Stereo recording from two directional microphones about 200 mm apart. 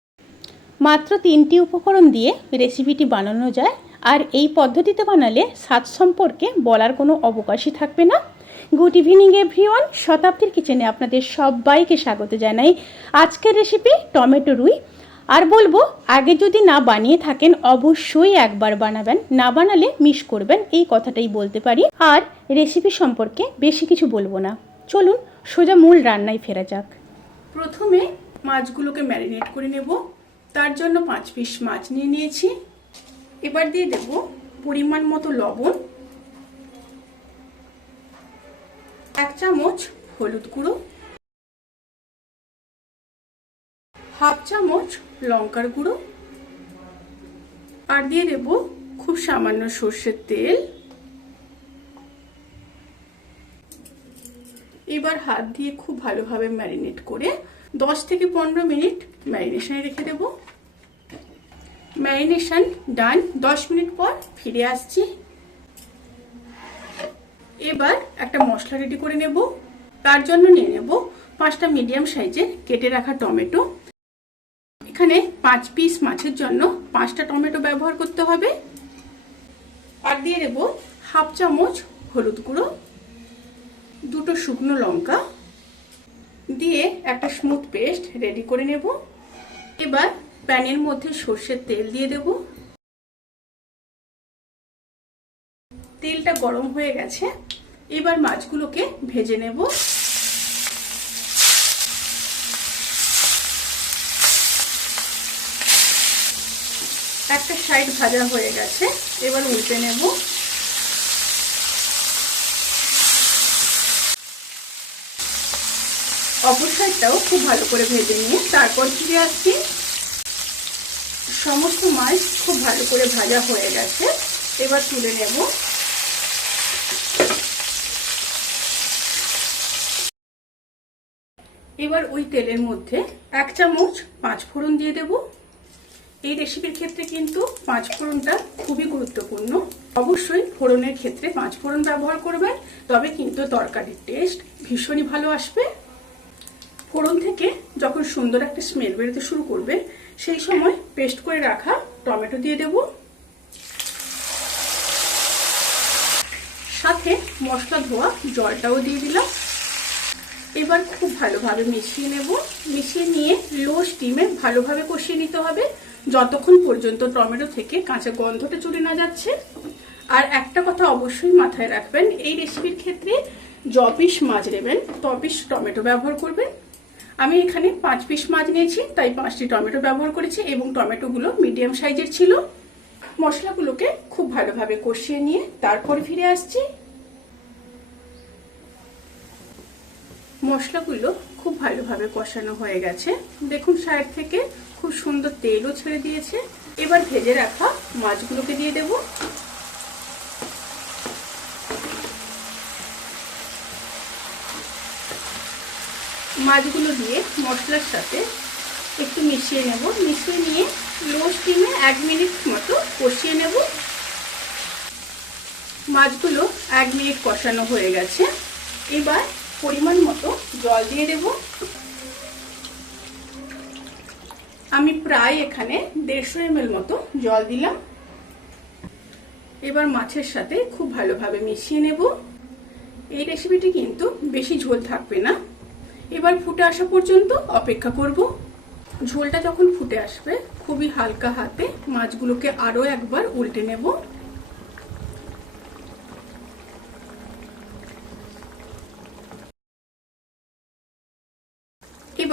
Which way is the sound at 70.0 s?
55° left (ahead or behind).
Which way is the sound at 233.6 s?
50° left (ahead or behind).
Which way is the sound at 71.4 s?
55° left (ahead or behind).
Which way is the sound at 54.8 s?
45° left (ahead or behind).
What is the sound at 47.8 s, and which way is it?
A woman's voice, 60° left (ahead or behind).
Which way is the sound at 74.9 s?
55° left (ahead or behind).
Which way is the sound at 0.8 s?
Centre (ahead or behind).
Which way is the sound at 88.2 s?
45° left (ahead or behind).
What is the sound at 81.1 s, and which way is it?
A woman's voice, 55° left (ahead or behind).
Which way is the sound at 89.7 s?
55° left (ahead or behind).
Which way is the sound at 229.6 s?
45° left (ahead or behind).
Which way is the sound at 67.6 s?
55° left (ahead or behind).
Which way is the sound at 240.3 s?
55° left (ahead or behind).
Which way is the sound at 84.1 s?
55° left (ahead or behind).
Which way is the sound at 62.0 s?
55° left (ahead or behind).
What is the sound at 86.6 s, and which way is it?
A woman's voice, 50° left (ahead or behind).